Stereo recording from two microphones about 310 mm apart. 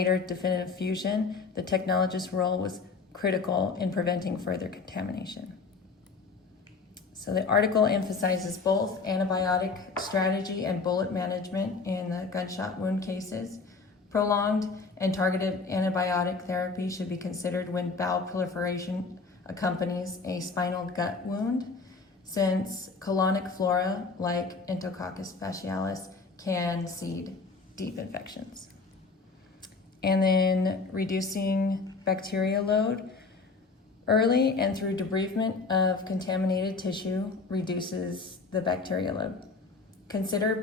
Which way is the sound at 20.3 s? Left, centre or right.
Centre.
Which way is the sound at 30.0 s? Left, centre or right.
Left.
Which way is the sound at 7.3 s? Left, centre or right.
Left.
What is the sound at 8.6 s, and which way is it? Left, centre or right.
A woman's voice, centre.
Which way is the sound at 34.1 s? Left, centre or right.
Left.